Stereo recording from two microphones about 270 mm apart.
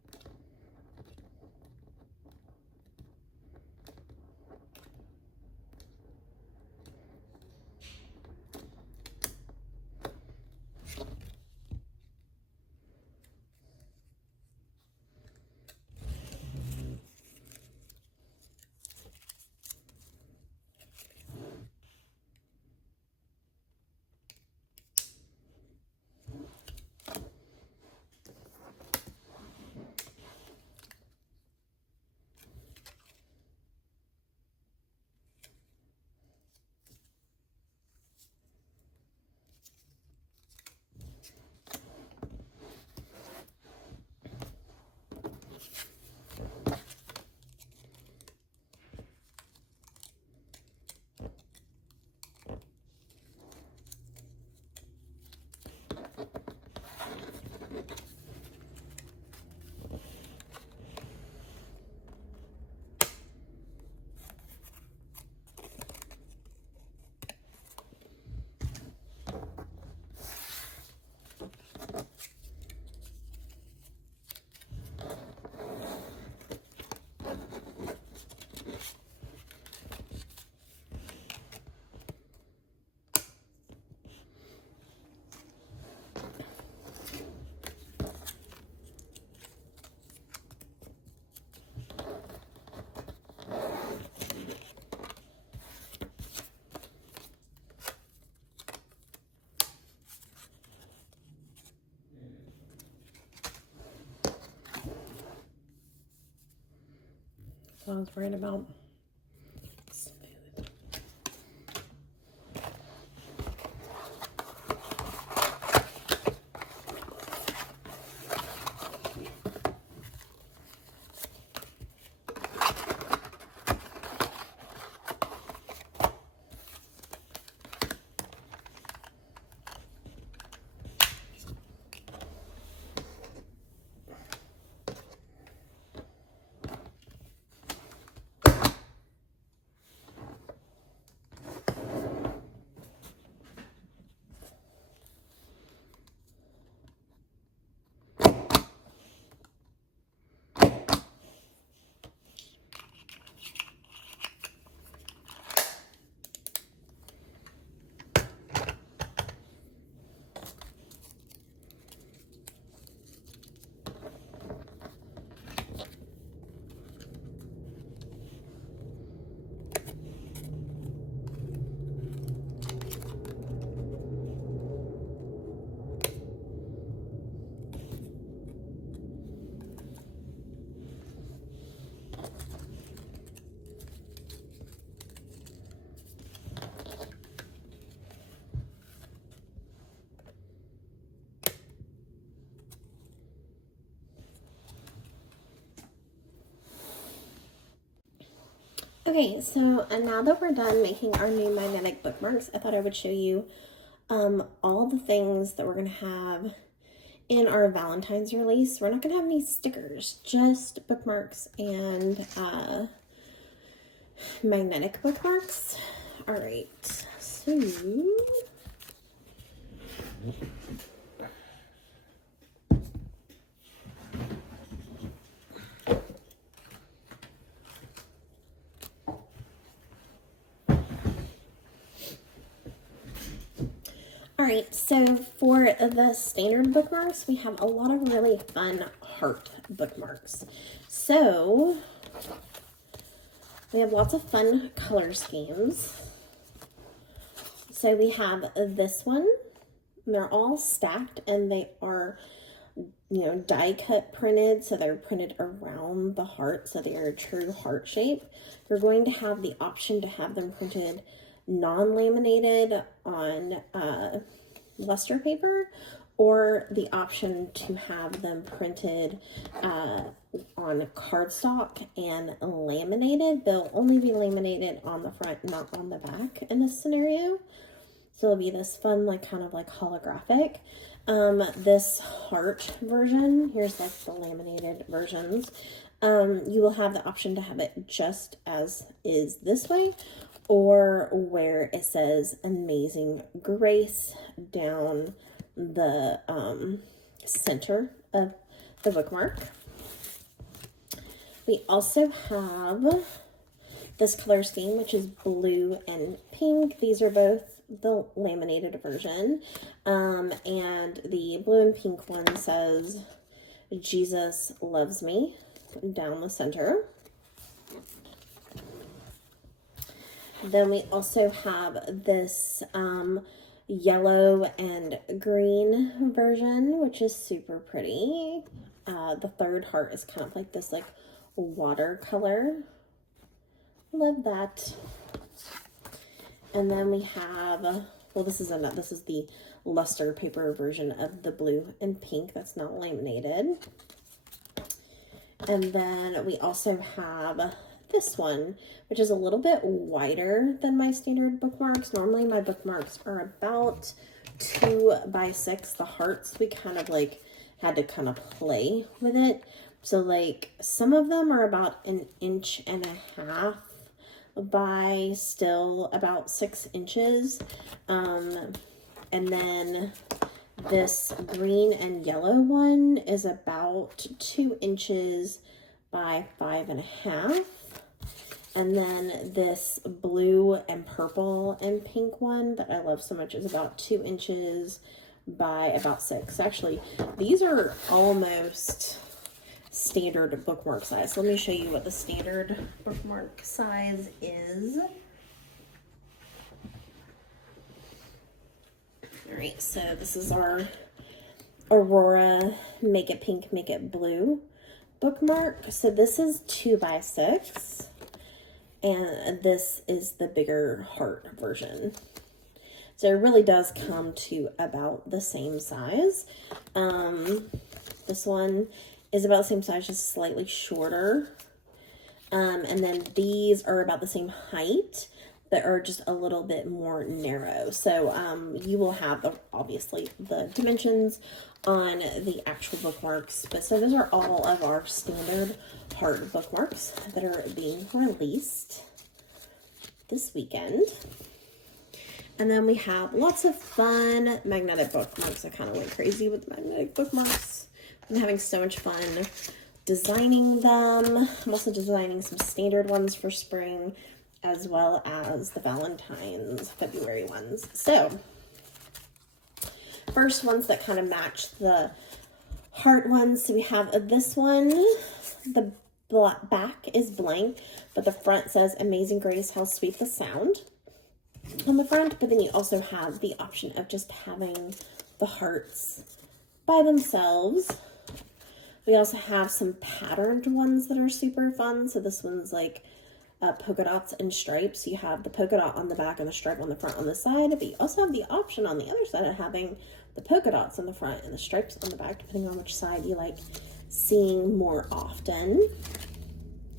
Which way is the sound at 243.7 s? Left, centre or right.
Centre.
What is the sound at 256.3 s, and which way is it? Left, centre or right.
A woman's voice, centre.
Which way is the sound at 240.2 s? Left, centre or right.
Centre.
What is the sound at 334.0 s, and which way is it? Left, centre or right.
A woman's voice, centre.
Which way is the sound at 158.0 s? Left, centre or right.
Right.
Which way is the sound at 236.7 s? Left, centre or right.
Centre.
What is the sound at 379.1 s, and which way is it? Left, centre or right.
Speech, centre.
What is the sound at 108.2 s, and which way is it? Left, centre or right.
Speech, centre.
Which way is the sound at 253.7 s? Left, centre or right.
Centre.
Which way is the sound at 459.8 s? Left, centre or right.
Left.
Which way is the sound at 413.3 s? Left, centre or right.
Centre.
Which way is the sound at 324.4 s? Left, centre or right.
Centre.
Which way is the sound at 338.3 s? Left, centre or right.
Centre.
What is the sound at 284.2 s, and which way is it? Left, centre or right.
Speech, centre.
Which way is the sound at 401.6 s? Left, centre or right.
Left.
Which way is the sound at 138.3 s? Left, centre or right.
Centre.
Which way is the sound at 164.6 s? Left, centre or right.
Centre.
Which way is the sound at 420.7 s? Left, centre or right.
Left.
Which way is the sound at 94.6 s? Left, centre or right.
Centre.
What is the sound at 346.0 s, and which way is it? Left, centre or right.
A woman's voice, centre.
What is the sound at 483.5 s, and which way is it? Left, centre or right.
Speech, left.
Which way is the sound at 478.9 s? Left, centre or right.
Left.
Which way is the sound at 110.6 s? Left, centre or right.
Centre.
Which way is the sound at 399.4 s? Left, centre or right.
Left.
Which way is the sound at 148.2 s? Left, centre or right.
Centre.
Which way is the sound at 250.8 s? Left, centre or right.
Centre.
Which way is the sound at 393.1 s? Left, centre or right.
Left.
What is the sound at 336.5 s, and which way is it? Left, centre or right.
Speech, centre.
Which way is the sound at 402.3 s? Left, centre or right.
Left.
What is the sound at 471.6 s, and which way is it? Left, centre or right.
Speech, left.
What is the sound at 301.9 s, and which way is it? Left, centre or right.
Speech, centre.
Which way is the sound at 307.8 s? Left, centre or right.
Centre.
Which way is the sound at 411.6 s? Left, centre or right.
Centre.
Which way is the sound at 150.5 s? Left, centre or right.
Centre.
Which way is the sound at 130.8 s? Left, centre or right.
Left.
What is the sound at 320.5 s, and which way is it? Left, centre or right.
Speech, centre.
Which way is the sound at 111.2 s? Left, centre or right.
Centre.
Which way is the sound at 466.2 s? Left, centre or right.
Centre.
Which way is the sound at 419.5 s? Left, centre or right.
Left.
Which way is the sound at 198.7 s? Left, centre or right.
Left.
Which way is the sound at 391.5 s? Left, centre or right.
Left.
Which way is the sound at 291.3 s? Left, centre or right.
Centre.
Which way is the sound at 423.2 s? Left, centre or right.
Centre.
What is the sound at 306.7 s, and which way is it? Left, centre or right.
Speech, centre.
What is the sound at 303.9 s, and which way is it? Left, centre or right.
Speech, centre.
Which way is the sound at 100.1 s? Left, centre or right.
Centre.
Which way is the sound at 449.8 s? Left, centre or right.
Left.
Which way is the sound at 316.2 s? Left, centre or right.
Centre.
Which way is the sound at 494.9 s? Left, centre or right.
Centre.